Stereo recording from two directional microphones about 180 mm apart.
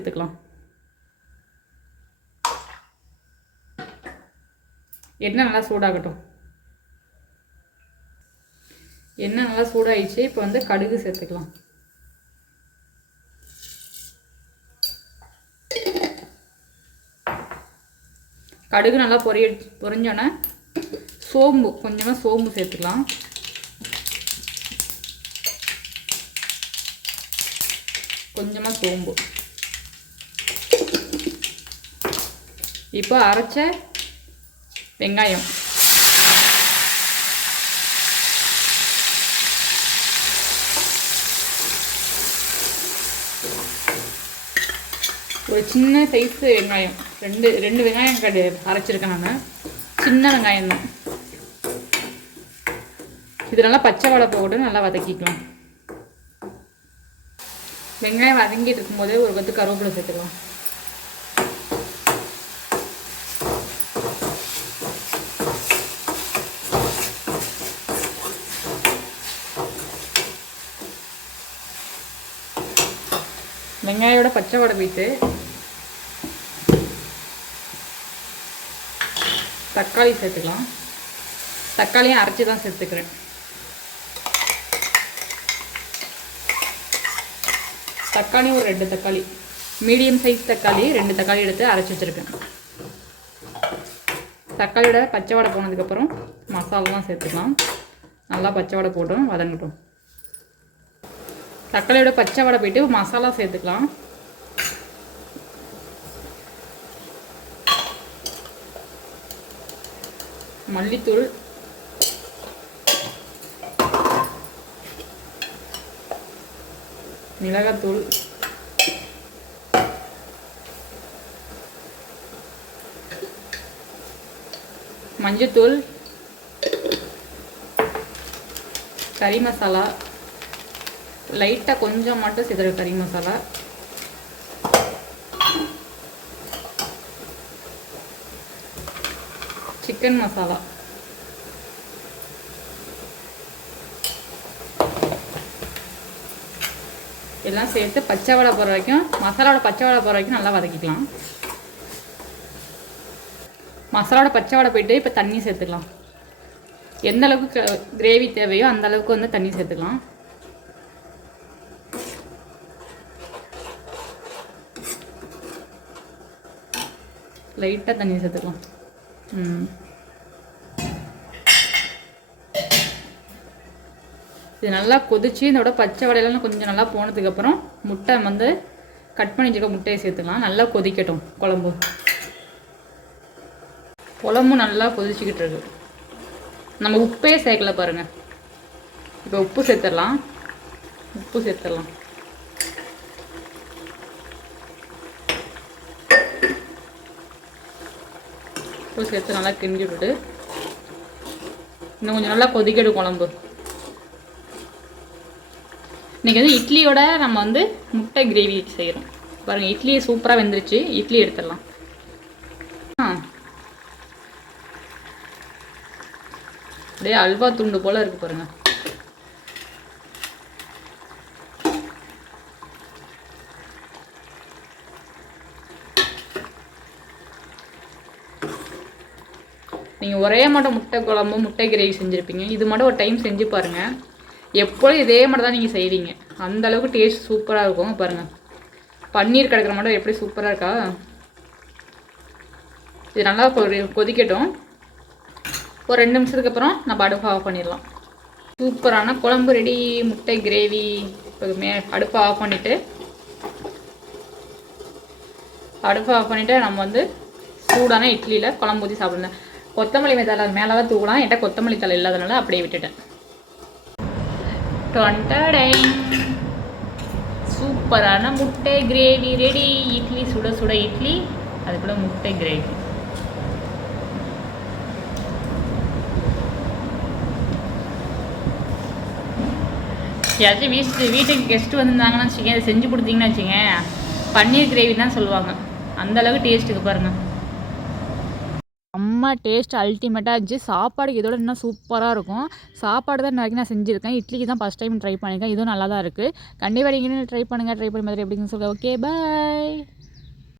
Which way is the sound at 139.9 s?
70° right (ahead or behind).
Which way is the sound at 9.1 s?
70° right (ahead or behind).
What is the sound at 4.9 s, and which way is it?
A woman's voice, 65° right (ahead or behind).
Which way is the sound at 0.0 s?
60° right (ahead or behind).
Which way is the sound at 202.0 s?
20° right (ahead or behind).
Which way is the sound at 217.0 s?
Centre (ahead or behind).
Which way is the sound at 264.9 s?
15° right (ahead or behind).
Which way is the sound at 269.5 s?
55° right (ahead or behind).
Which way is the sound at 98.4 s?
60° right (ahead or behind).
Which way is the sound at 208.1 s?
35° right (ahead or behind).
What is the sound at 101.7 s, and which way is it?
Speech, 60° right (ahead or behind).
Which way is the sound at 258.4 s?
20° right (ahead or behind).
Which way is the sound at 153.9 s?
65° right (ahead or behind).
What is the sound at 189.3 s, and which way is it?
A woman's voice, 15° right (ahead or behind).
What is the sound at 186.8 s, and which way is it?
A woman's voice, 20° right (ahead or behind).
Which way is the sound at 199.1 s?
20° right (ahead or behind).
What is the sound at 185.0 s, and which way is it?
Speech, 15° right (ahead or behind).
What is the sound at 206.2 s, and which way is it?
A woman's voice, 25° right (ahead or behind).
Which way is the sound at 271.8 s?
10° right (ahead or behind).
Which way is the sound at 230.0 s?
20° right (ahead or behind).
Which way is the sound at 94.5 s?
65° right (ahead or behind).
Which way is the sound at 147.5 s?
60° right (ahead or behind).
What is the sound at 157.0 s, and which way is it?
Speech, 60° right (ahead or behind).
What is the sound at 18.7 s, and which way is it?
A woman's voice, 65° right (ahead or behind).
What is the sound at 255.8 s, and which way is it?
A woman's voice, 20° right (ahead or behind).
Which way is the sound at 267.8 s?
20° right (ahead or behind).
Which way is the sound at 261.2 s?
20° right (ahead or behind).